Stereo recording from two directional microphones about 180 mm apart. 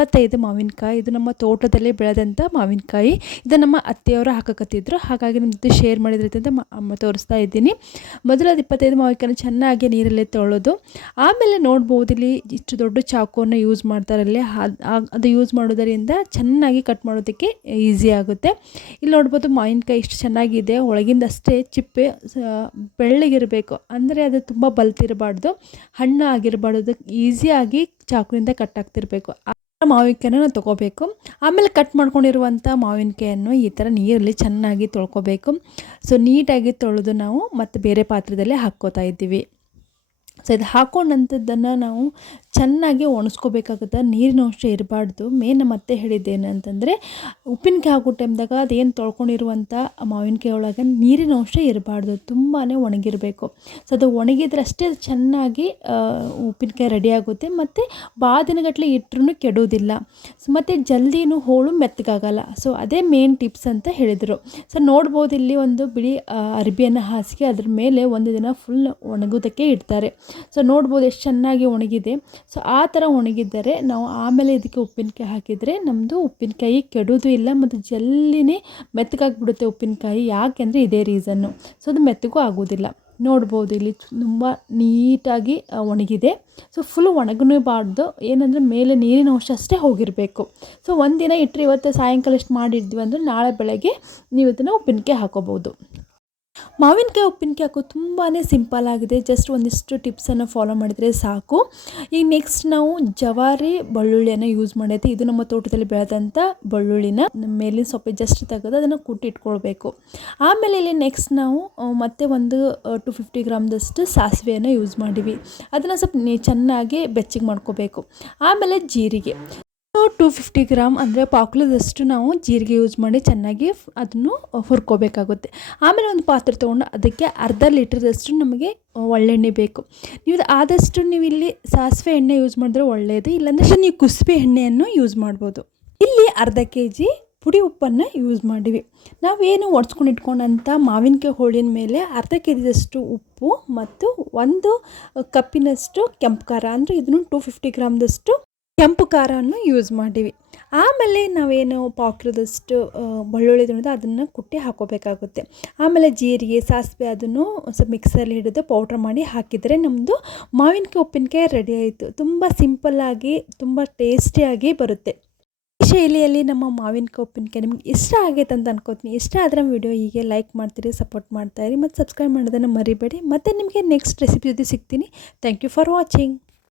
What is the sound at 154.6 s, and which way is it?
Speech, 45° left (ahead or behind).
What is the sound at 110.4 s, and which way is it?
A woman's voice, 35° left (ahead or behind).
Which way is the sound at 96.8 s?
40° left (ahead or behind).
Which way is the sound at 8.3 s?
45° left (ahead or behind).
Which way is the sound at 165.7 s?
50° left (ahead or behind).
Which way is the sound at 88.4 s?
25° left (ahead or behind).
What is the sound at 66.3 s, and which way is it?
A woman's voice, 35° left (ahead or behind).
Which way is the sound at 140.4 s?
40° left (ahead or behind).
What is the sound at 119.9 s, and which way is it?
Speech, 50° left (ahead or behind).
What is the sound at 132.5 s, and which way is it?
Speech, 50° left (ahead or behind).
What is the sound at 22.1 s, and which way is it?
A woman's voice, 50° left (ahead or behind).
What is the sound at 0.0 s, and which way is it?
Speech, 55° left (ahead or behind).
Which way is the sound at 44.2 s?
35° left (ahead or behind).